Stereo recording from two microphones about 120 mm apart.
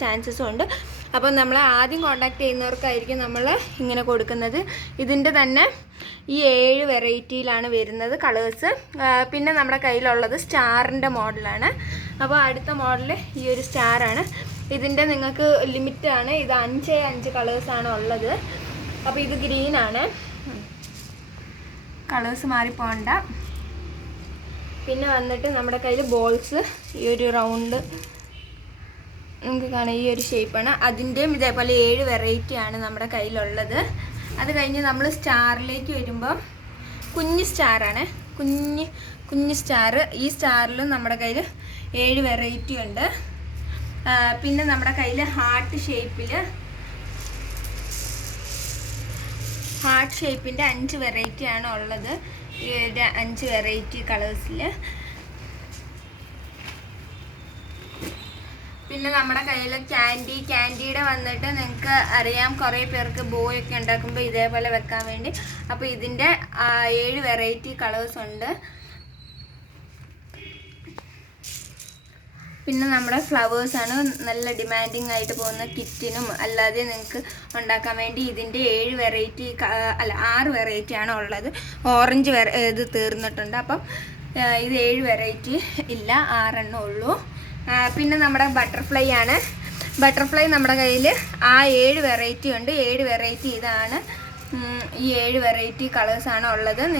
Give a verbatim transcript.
ചാൻസസും ഉണ്ട്. അപ്പം നമ്മൾ ആദ്യം കോൺടാക്ട് ചെയ്യുന്നവർക്കായിരിക്കും നമ്മൾ ഇങ്ങനെ കൊടുക്കുന്നത്. ഇതിൻ്റെ തന്നെ ഈ ഏഴ് വെറൈറ്റിയിലാണ് വരുന്നത് കളേഴ്സ്. പിന്നെ നമ്മുടെ കയ്യിലുള്ളത് സ്റ്റാറിൻ്റെ മോഡലാണ്. അപ്പോൾ അടുത്ത മോഡൽ ഈ ഒരു സ്റ്റാറാണ്. ഇതിൻ്റെ നിങ്ങൾക്ക് ലിമിറ്റാണ്. ഇത് അഞ്ച് അഞ്ച് കളേഴ്സാണ് ഉള്ളത്. അപ്പോൾ ഇത് ഗ്രീനാണ്, കളേഴ്സ് മാറിപ്പോണ്ട. പിന്നെ വന്നിട്ട് നമ്മുടെ കയ്യിൽ ബോൾസ് ഈ ഒരു റൗണ്ട് നമുക്ക് കാണാം, ഈ ഒരു ഷേപ്പാണ്. അതിൻ്റെയും ഇതേപോലെ ഏഴ് വെറൈറ്റിയാണ് നമ്മുടെ കയ്യിലുള്ളത്. അത് കഴിഞ്ഞ് നമ്മൾ സ്റ്റാറിലേക്ക് വരുമ്പം കുഞ്ഞ് സ്റ്റാറാണ്, കുഞ്ഞ് കുഞ്ഞ് സ്റ്റാർ. ഈ സ്റ്റാറിലും നമ്മുടെ കയ്യിൽ ഏഴ് വെറൈറ്റി ഉണ്ട്. പിന്നെ നമ്മുടെ കയ്യിൽ ഹാർട്ട് ഷേപ്പിൽ ഹാർട്ട് ഷേപ്പിൻ്റെ അഞ്ച് വെറൈറ്റിയാണ് ഉള്ളത്. ഏഴ് അഞ്ച് വെറൈറ്റി കളേഴ്സിൽ. പിന്നെ നമ്മുടെ കയ്യിൽ ക്യാൻഡി ക്യാൻഡിയുടെ വന്നിട്ട് നിങ്ങൾക്ക് അറിയാം, കുറേ പേർക്ക് ബോയൊക്കെ ഉണ്ടാക്കുമ്പോൾ ഇതേപോലെ വെക്കാൻ വേണ്ടി. അപ്പോൾ ഇതിൻ്റെ ഏഴ് വെറൈറ്റി കളേഴ്സ് ഉണ്ട്. പിന്നെ നമ്മുടെ ഫ്ലവേഴ്സാണ് നല്ല ഡിമാൻഡിങ് ആയിട്ട് പോകുന്ന കിറ്റിനും അല്ലാതെ നിങ്ങൾക്ക് ഉണ്ടാക്കാൻ വേണ്ടി. ഇതിൻ്റെ ഏഴ് വെറൈറ്റി അല്ല ആറ് വെറൈറ്റിയാണ് ഉള്ളത്. ഓറഞ്ച് വെറ ഇത് തീർന്നിട്ടുണ്ട്. അപ്പം ഇത് ഏഴ് വെറൈറ്റി ഇല്ല, ആറെണ്ണം ഉള്ളൂ. പിന്നെ നമ്മുടെ ബട്ടർഫ്ലൈ ആണ്. ബട്ടർഫ്ലൈ നമ്മുടെ കയ്യിൽ ആ ഏഴ് വെറൈറ്റി ഉണ്ട്. ഏഴ് വെറൈറ്റി ഇതാണ്. ഈ ഏഴ് വെറൈറ്റി കളേഴ്സാണ് ഉള്ളത്.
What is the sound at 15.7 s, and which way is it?
A woman's voice, 70° right (ahead or behind).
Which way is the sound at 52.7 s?
90° right.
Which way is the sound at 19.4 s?
45° right (ahead or behind).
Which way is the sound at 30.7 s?
45° right (ahead or behind).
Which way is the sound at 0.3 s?
55° right (ahead or behind).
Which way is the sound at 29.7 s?
90° right.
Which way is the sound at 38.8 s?
50° right (ahead or behind).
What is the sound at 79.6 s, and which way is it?
A woman's voice, 35° right (ahead or behind).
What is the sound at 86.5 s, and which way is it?
A woman's voice, 35° right (ahead or behind).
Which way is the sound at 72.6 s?
25° right (ahead or behind).